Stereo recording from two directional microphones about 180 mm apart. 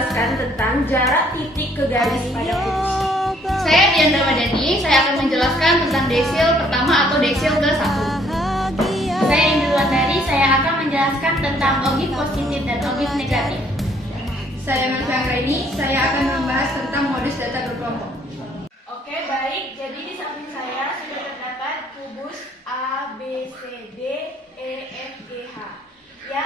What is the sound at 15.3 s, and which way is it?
A woman's voice, 15° right (ahead or behind).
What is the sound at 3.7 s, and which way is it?
Speech, centre (ahead or behind).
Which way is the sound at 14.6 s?
15° right (ahead or behind).